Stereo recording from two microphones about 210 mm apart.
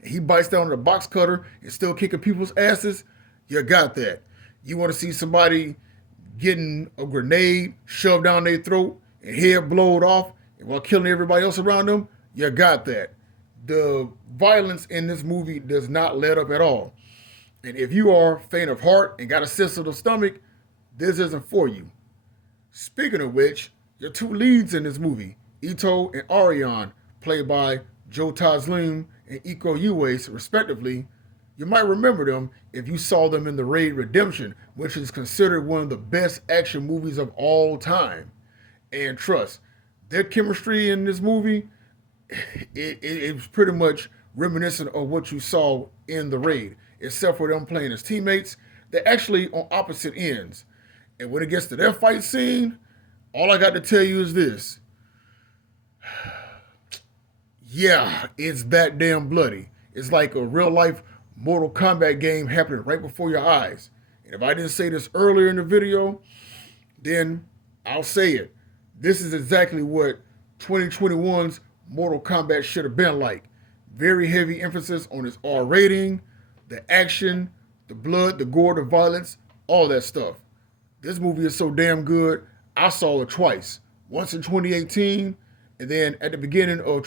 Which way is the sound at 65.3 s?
45° right (ahead or behind).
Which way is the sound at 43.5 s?
45° right (ahead or behind).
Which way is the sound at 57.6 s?
50° right (ahead or behind).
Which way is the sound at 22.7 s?
50° right (ahead or behind).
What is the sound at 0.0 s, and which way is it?
Speech, 45° right (ahead or behind).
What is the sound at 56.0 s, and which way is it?
Gasp, 45° right (ahead or behind).